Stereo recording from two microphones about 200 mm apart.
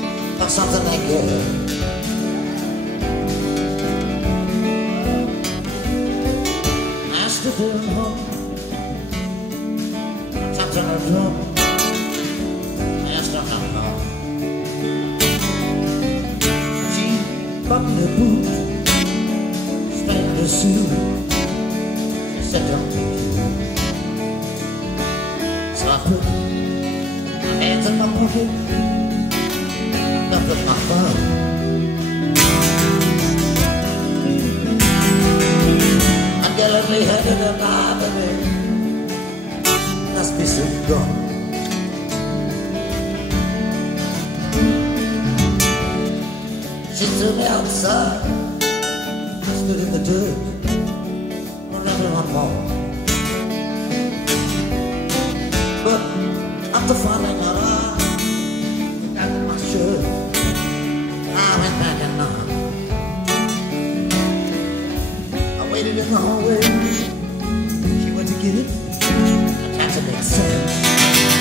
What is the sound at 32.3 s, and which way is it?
Music, centre (ahead or behind).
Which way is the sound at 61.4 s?
45° right (ahead or behind).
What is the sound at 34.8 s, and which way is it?
Music, centre (ahead or behind).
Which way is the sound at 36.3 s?
35° right (ahead or behind).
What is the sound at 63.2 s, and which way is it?
Music, centre (ahead or behind).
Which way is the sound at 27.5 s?
35° right (ahead or behind).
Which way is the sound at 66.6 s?
Centre (ahead or behind).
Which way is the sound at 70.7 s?
Centre (ahead or behind).